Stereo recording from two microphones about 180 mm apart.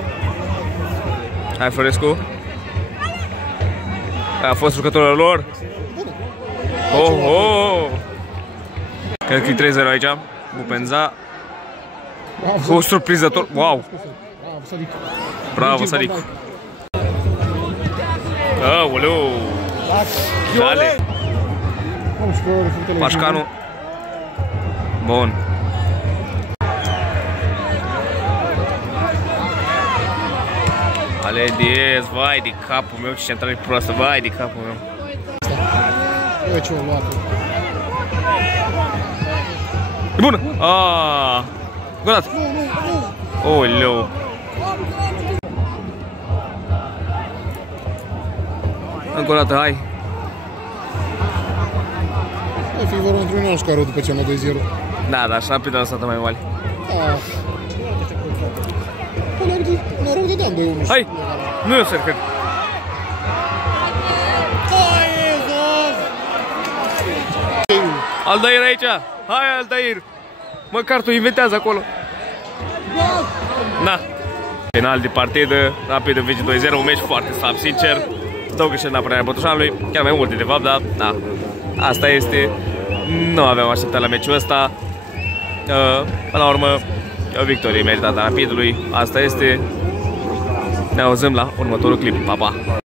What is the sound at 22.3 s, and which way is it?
Speech, 70° right (ahead or behind).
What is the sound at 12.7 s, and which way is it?
Speech, 10° right (ahead or behind).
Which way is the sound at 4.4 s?
5° right (ahead or behind).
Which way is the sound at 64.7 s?
55° right (ahead or behind).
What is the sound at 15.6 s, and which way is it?
Speech, 10° right (ahead or behind).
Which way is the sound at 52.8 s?
65° right (ahead or behind).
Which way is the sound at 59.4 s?
60° right (ahead or behind).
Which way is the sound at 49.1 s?
15° right (ahead or behind).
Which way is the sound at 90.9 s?
10° right (ahead or behind).